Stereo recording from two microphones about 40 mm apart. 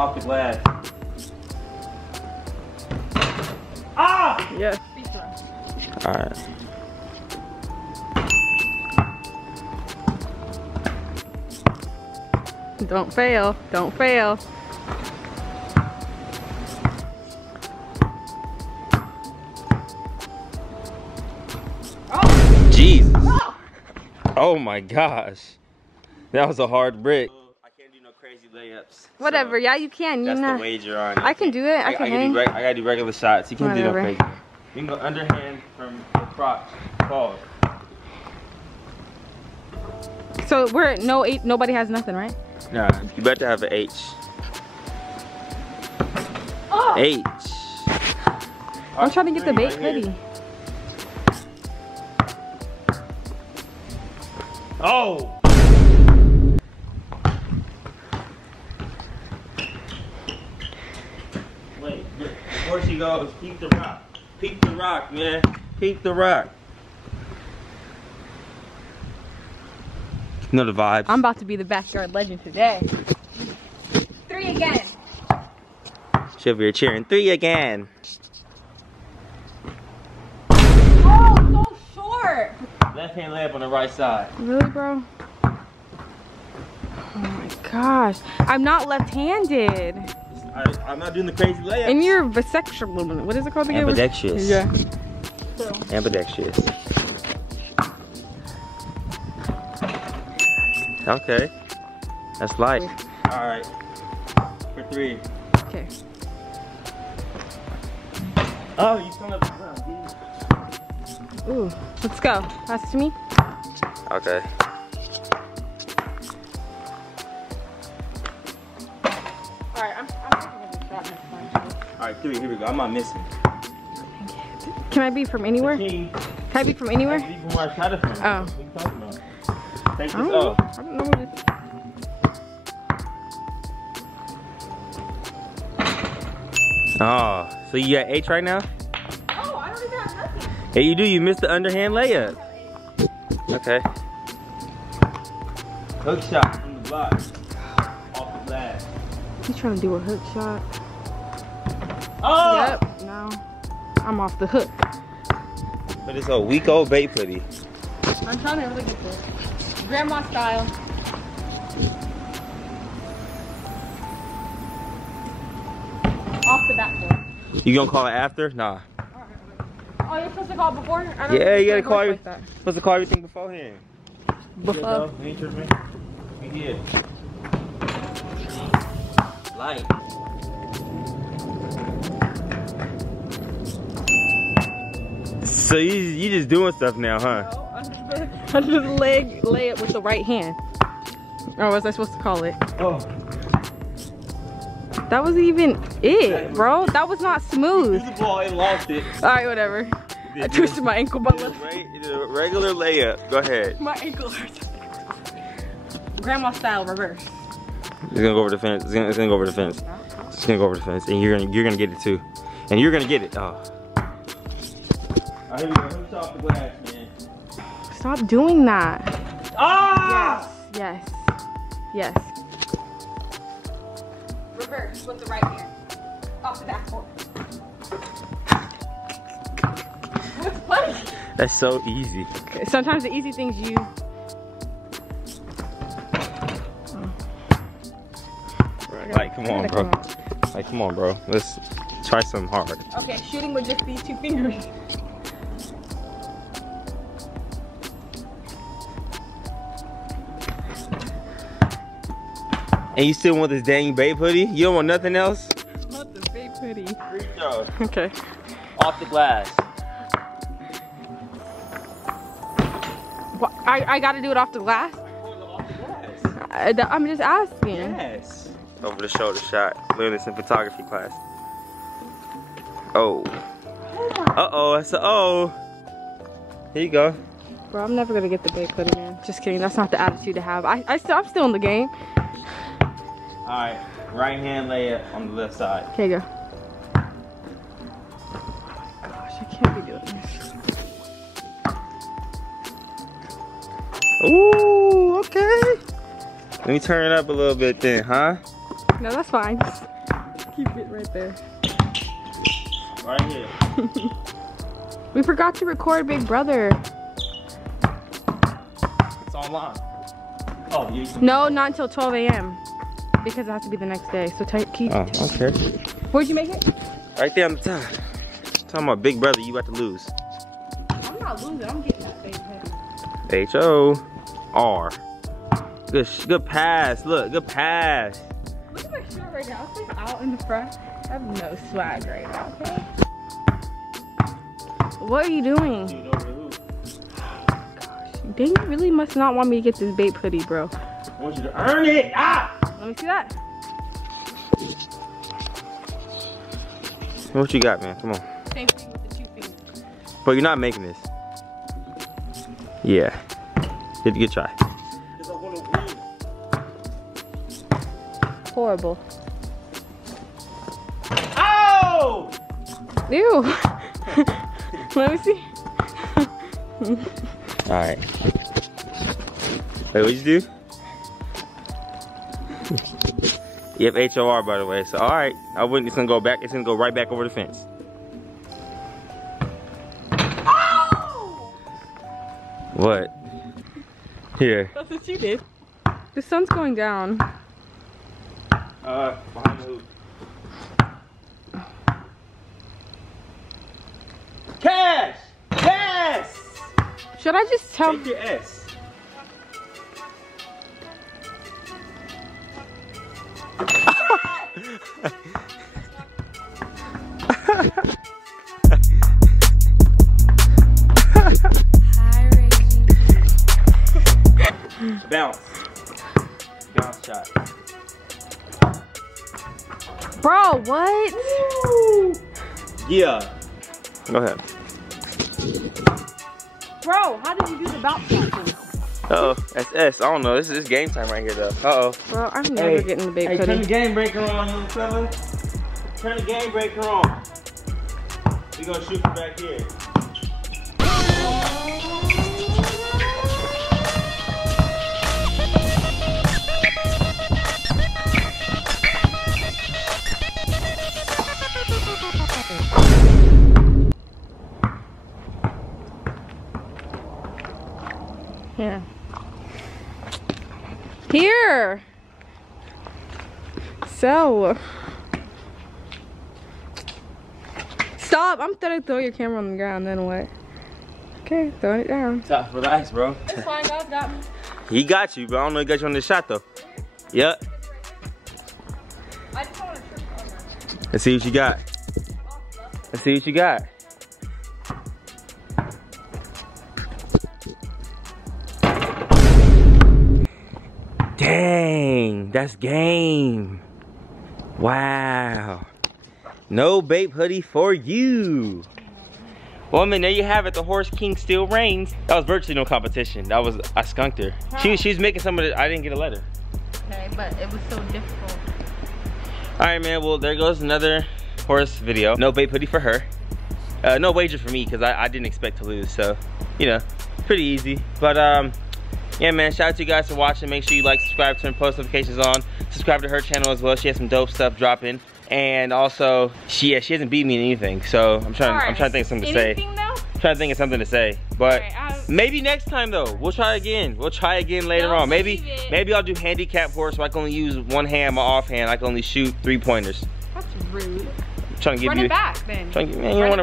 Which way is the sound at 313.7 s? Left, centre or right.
Centre.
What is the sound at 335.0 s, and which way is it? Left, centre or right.
Speech, centre.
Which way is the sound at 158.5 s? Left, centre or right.
Centre.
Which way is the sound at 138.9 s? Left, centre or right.
Right.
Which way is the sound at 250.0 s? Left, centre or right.
Centre.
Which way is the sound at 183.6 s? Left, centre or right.
Centre.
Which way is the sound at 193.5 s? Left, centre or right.
Centre.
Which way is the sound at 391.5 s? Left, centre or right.
Right.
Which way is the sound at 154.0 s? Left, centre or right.
Centre.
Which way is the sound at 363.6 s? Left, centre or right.
Centre.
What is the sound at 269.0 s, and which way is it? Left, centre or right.
Speech, right.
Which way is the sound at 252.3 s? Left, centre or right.
Centre.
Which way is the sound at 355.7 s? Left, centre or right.
Left.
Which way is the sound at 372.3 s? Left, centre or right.
Centre.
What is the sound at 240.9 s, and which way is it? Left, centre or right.
Speech, right.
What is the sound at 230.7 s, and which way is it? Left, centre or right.
Music, right.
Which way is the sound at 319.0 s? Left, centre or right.
Centre.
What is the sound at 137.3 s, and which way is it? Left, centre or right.
Music, right.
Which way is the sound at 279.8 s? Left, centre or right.
Right.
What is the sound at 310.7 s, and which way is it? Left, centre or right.
Speech, centre.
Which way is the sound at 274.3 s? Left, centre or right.
Right.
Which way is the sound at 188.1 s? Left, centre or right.
Left.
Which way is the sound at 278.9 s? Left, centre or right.
Right.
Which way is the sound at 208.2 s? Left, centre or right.
Centre.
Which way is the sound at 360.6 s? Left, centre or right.
Centre.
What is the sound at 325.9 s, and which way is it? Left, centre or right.
Speech, right.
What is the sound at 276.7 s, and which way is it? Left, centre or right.
Speech, right.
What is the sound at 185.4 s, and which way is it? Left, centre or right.
Music, left.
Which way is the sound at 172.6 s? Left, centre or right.
Right.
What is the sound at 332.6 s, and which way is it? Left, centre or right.
Speech, centre.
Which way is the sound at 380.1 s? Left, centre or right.
Right.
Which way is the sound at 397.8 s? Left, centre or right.
Centre.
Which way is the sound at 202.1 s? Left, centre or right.
Right.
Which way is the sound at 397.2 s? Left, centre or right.
Centre.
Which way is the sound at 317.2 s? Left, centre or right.
Right.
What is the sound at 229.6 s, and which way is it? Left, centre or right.
Music, right.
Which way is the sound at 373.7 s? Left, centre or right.
Right.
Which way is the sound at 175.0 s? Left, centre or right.
Left.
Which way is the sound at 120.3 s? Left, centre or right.
Centre.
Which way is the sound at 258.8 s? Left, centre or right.
Centre.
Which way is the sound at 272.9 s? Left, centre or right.
Right.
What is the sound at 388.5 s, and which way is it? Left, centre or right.
Chopping, centre.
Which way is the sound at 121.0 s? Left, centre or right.
Centre.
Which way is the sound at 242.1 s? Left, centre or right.
Centre.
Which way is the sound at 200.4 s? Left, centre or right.
Centre.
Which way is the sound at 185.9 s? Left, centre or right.
Left.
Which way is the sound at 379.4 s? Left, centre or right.
Right.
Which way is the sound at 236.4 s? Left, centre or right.
Centre.